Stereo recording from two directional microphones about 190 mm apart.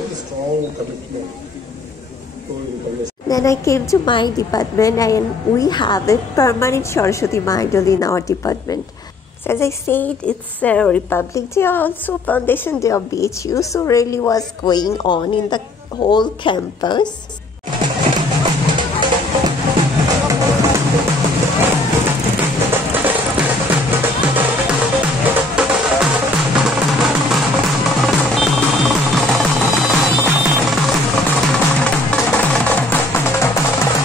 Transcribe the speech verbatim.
Strong commitment. Then I came to my department and we have a permanent Saraswati Ma idol in our department. So as I said, it's uh, Republic Day, also Foundation Day of B H U, so really was going on in the whole campus.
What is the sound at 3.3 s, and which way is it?
A woman's voice, 15° left (ahead or behind).